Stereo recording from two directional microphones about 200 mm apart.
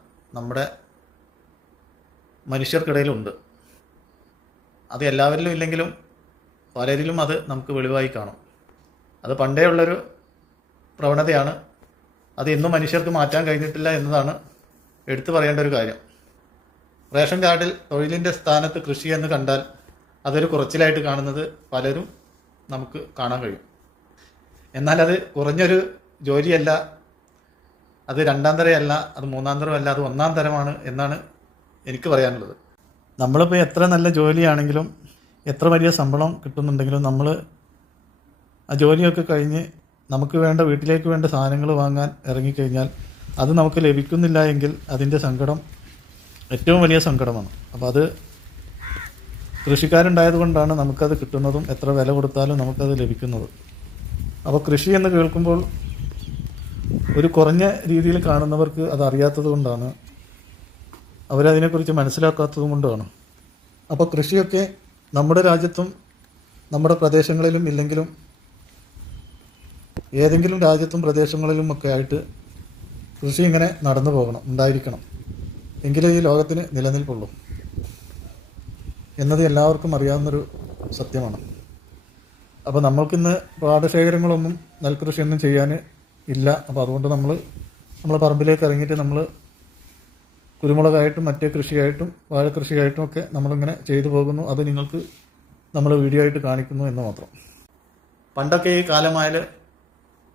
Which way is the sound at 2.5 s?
Centre (ahead or behind).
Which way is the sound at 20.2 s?
5° right (ahead or behind).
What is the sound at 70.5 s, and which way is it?
A man's voice, 20° right (ahead or behind).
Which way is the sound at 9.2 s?
5° left (ahead or behind).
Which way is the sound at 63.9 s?
20° right (ahead or behind).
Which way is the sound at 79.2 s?
15° right (ahead or behind).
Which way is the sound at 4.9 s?
Centre (ahead or behind).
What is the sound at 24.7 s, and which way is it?
Speech, 5° right (ahead or behind).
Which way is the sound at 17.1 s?
5° right (ahead or behind).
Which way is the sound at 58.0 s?
10° right (ahead or behind).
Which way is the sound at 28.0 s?
5° right (ahead or behind).